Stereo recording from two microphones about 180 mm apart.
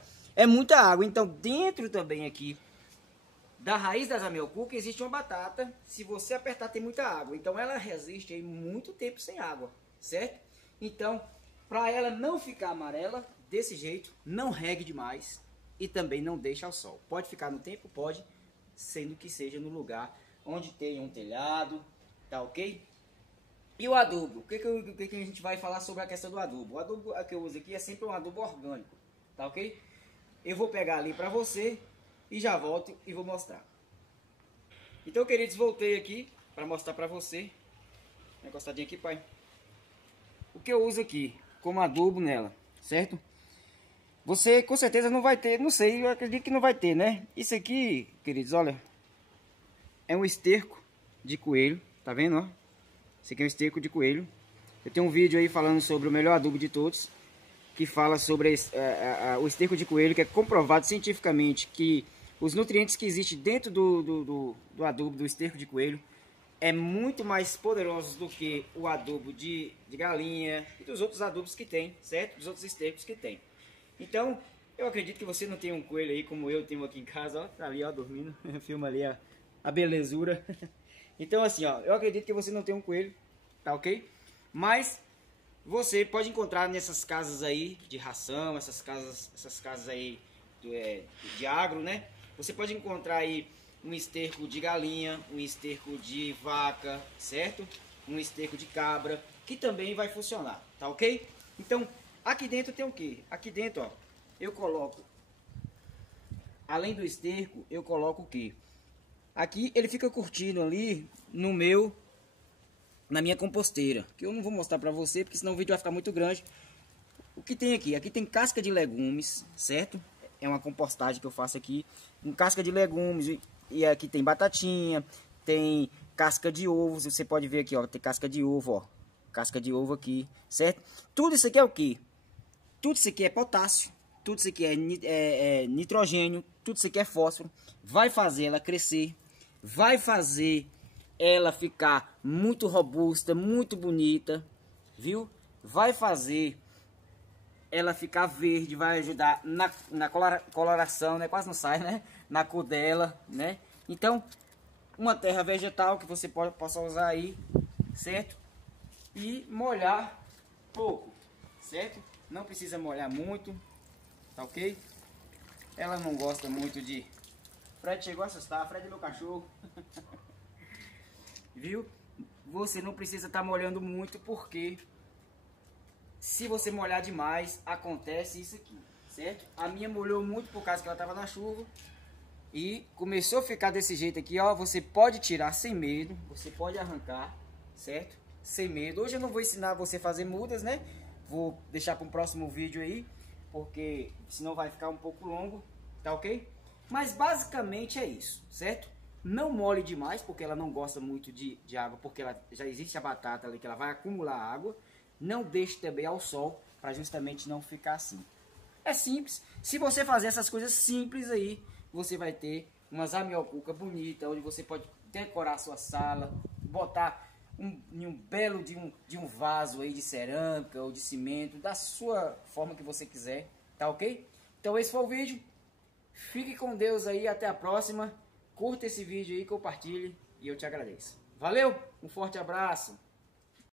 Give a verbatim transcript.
É muita água. Então, dentro também aqui da raiz da zamioculca existe uma batata. Se você apertar, tem muita água. Então, ela resiste aí muito tempo sem água, certo? Então, para ela não ficar amarela, desse jeito, não regue demais e também não deixe ao sol. Pode ficar no tempo? Pode, sendo que seja no lugar onde tem um telhado, tá ok? E o adubo? O que, que, o que, que a gente vai falar sobre a questão do adubo? O adubo que eu uso aqui é sempre um adubo orgânico, tá ok? Eu vou pegar ali para você e já volto e vou mostrar. Então, queridos, voltei aqui para mostrar para você. Encostadinho aqui, pai. O que eu uso aqui como adubo nela, certo? Você com certeza não vai ter, não sei, eu acredito que não vai ter, né? Isso aqui, queridos, olha, é um esterco de coelho, tá vendo, ó? Esse aqui é um esterco de coelho. Eu tenho um vídeo aí falando sobre o melhor adubo de todos, que fala sobre esse, a, a, o esterco de coelho, que é comprovado cientificamente que os nutrientes que existem dentro do, do, do, do adubo do esterco de coelho é muito mais poderosos do que o adubo de, de galinha e dos outros adubos que tem, certo? Dos outros estercos que tem. Então, eu acredito que você não tem um coelho aí como eu tenho aqui em casa, ó, tá ali, ó, dormindo, filma ali a, a belezura. Então, assim, ó, eu acredito que você não tem um coelho, tá ok? Mas você pode encontrar nessas casas aí de ração, essas casas, essas casas aí do, é, de agro, né? Você pode encontrar aí um esterco de galinha, um esterco de vaca, certo? Um esterco de cabra, que também vai funcionar, tá ok? Então, aqui dentro tem o que? Aqui dentro, ó, eu coloco, além do esterco, eu coloco o que? Aqui ele fica curtindo ali no meu, na minha composteira, que eu não vou mostrar pra você, porque senão o vídeo vai ficar muito grande. O que tem aqui? Aqui tem casca de legumes, certo? É uma compostagem que eu faço aqui, com casca de legumes, e aqui tem batatinha, tem casca de ovos, você pode ver aqui, ó, tem casca de ovo, ó, casca de ovo aqui, certo? Tudo isso aqui é o que? Tudo isso aqui é potássio, tudo isso aqui é, é, é nitrogênio, tudo isso aqui é fósforo, vai fazer ela crescer, vai fazer ela ficar muito robusta, muito bonita, viu? Vai fazer ela ficar verde, vai ajudar na, na coloração, né? Quase não sai, né? Na cor dela, né? Então, uma terra vegetal que você pode, possa usar aí, certo? E molhar pouco, certo? Não precisa molhar muito, tá ok? Ela não gosta muito de... Fred chegou a assustar, Fred é meu cachorro. Viu? Você não precisa estar tá molhando muito, porque se você molhar demais, acontece isso aqui, certo? A minha molhou muito por causa que ela estava na chuva e começou a ficar desse jeito aqui, ó. Você pode tirar sem medo, você pode arrancar, certo? Sem medo. Hoje eu não vou ensinar você a fazer mudas, né? Vou deixar para um próximo vídeo aí, porque senão vai ficar um pouco longo, tá ok? Mas basicamente é isso, certo? Não molhe demais, porque ela não gosta muito de, de água, porque ela, já existe a batata ali que ela vai acumular água. Não deixe também ao sol, para justamente não ficar assim. É simples. Se você fazer essas coisas simples aí, você vai ter uma zamioculca bonita, onde você pode decorar a sua sala, botar um, um belo de um, de um vaso aí de cerâmica ou de cimento, da sua forma que você quiser, tá ok? Então esse foi o vídeo. Fique com Deus aí, até a próxima. Curta esse vídeo aí, compartilhe e eu te agradeço. Valeu, um forte abraço.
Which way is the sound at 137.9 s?
35° left (ahead or behind).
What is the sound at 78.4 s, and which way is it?
Speech, 35° right (ahead or behind).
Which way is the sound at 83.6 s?
5° right (ahead or behind).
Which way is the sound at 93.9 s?
Centre (ahead or behind).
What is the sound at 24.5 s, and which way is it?
Speech, 15° left (ahead or behind).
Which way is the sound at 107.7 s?
30° left (ahead or behind).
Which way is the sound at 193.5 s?
Centre (ahead or behind).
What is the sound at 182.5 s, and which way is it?
Speech, centre (ahead or behind).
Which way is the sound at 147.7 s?
15° left (ahead or behind).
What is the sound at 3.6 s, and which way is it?
Speech, 5° left (ahead or behind).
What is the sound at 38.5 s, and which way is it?
Speech, 5° right (ahead or behind).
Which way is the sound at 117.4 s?
50° left (ahead or behind).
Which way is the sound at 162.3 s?
Centre (ahead or behind).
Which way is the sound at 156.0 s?
10° left (ahead or behind).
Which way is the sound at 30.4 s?
15° left (ahead or behind).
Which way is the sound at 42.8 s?
25° left (ahead or behind).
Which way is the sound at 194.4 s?
10° right (ahead or behind).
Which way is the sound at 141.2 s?
35° left (ahead or behind).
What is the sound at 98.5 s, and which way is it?
Speech, 10° left (ahead or behind).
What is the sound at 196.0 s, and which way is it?
Speech, 5° left (ahead or behind).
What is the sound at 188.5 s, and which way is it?
Speech, 10° left (ahead or behind).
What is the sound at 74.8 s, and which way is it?
Speech, centre (ahead or behind).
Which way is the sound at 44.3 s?
25° left (ahead or behind).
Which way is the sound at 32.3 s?
20° left (ahead or behind).